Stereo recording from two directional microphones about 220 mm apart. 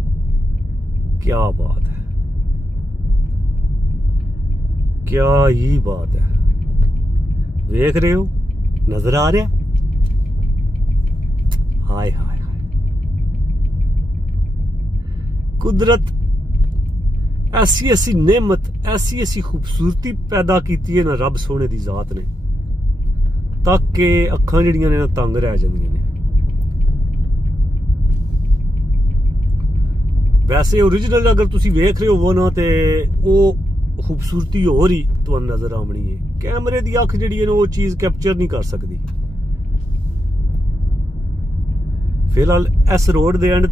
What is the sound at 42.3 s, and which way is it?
Speech, 15° right (ahead or behind).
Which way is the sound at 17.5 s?
20° right (ahead or behind).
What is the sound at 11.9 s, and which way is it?
Speech, 20° right (ahead or behind).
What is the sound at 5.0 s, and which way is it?
Speech, 10° right (ahead or behind).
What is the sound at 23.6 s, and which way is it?
Speech, 15° right (ahead or behind).